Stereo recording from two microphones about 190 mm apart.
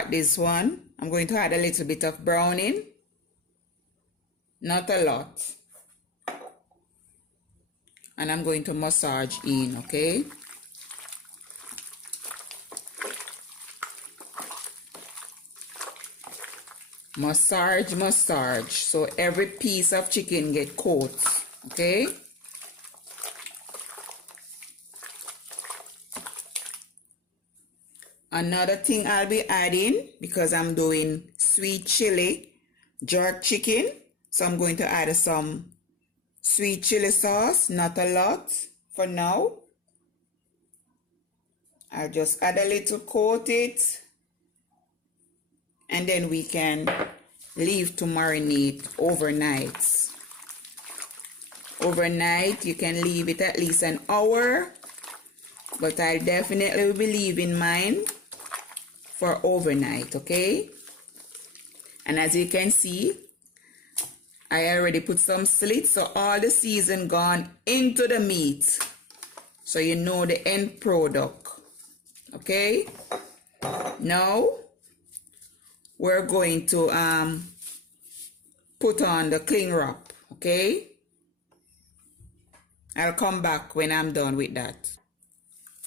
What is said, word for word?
this one. I'm going to add a little bit of browning, not a lot, and I'm going to massage in, okay? Massage, massage, so every piece of chicken get coats, okay? Another thing I'll be adding, because I'm doing sweet chili jerk chicken, so I'm going to add some sweet chili sauce, not a lot for now. I'll just add a little, coat it, and then we can leave to marinate overnight. Overnight, you can leave it at least an hour, but I definitely will be leaving mine for overnight, okay? And as you can see, I already put some slits, so all the season gone into the meat, so you know the end product, okay? Now we're going to um put on the cling wrap, okay? I'll come back when I'm done with that.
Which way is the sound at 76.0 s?
55° left (ahead or behind).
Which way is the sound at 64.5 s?
50° left (ahead or behind).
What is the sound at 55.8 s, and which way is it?
Speech, 55° left (ahead or behind).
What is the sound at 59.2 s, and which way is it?
Speech, 50° left (ahead or behind).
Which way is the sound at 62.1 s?
50° left (ahead or behind).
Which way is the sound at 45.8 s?
55° left (ahead or behind).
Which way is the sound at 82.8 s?
50° left (ahead or behind).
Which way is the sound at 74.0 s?
55° left (ahead or behind).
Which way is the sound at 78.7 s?
55° left (ahead or behind).